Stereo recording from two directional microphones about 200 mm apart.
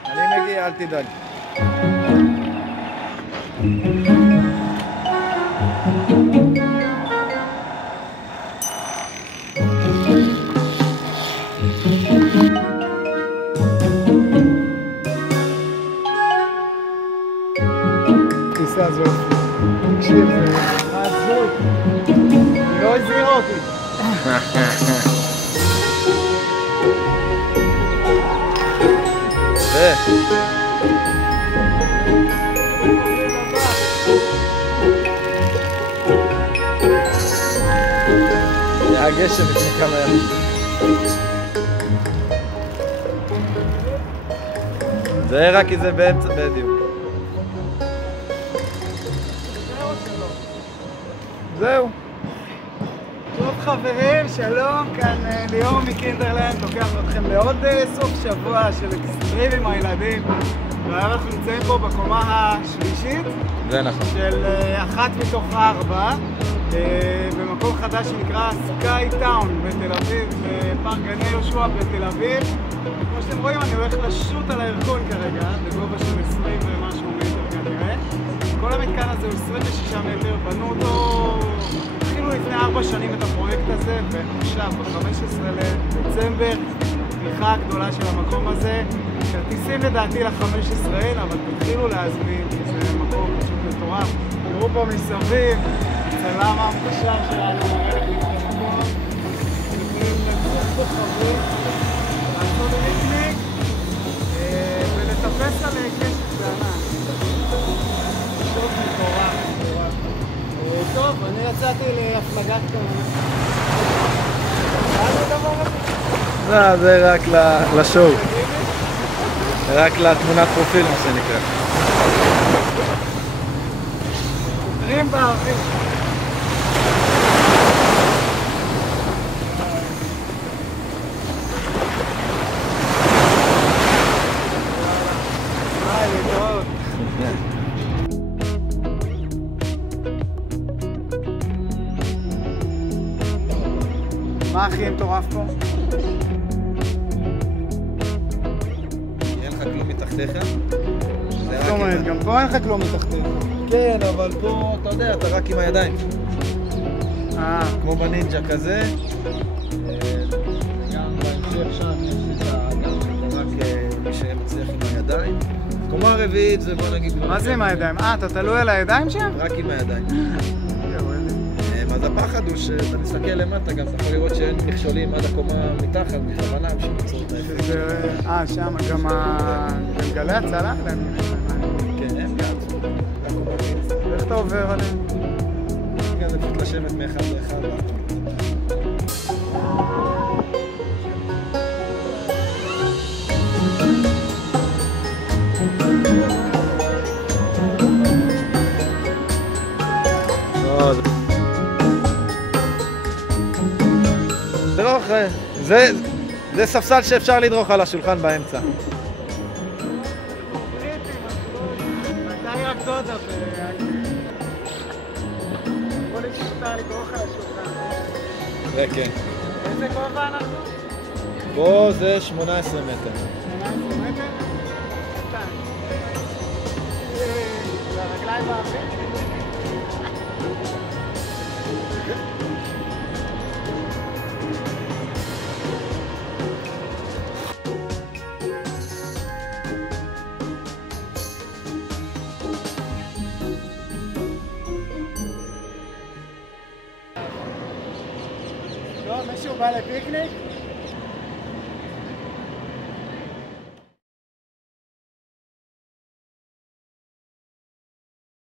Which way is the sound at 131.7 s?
Centre (ahead or behind).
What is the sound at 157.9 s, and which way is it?
Speech, 50° right (ahead or behind).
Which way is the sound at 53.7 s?
5° right (ahead or behind).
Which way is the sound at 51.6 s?
5° right (ahead or behind).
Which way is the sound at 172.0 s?
60° right (ahead or behind).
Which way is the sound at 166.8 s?
5° right (ahead or behind).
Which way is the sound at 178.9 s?
10° right (ahead or behind).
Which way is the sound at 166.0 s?
55° right (ahead or behind).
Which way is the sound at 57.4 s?
15° right (ahead or behind).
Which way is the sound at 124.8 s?
5° right (ahead or behind).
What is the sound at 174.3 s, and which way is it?
Music, 55° right (ahead or behind).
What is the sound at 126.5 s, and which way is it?
Waves, centre (ahead or behind).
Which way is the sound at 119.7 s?
Centre (ahead or behind).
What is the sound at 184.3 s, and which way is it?
Speech, 5° right (ahead or behind).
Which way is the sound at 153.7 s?
30° right (ahead or behind).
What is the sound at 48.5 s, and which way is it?
Music, centre (ahead or behind).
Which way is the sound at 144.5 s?
10° right (ahead or behind).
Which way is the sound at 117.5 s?
Centre (ahead or behind).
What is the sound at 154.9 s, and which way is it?
Speech, 45° right (ahead or behind).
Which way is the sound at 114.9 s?
Centre (ahead or behind).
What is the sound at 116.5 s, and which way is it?
Speech, 10° right (ahead or behind).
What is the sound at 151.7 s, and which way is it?
Speech, centre (ahead or behind).